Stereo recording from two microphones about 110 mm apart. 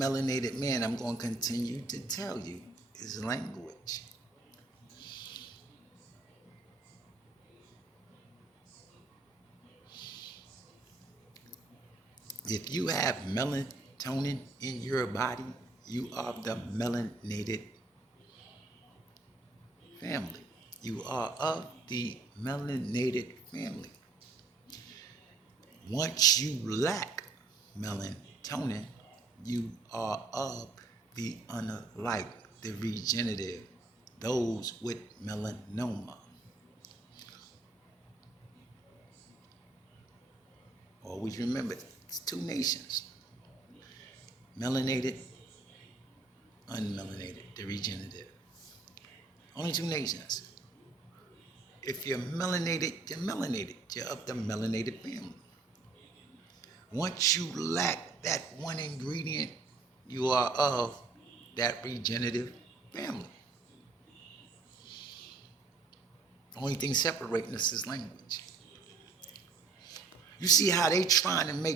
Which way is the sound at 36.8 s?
40° left (ahead or behind).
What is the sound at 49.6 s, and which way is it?
A man's voice, 40° left (ahead or behind).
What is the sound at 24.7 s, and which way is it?
Music, 40° left (ahead or behind).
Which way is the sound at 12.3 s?
40° left (ahead or behind).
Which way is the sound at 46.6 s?
40° left (ahead or behind).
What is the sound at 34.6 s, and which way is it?
Speech, 35° left (ahead or behind).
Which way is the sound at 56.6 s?
35° left (ahead or behind).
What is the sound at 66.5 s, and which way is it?
A man's voice, 40° left (ahead or behind).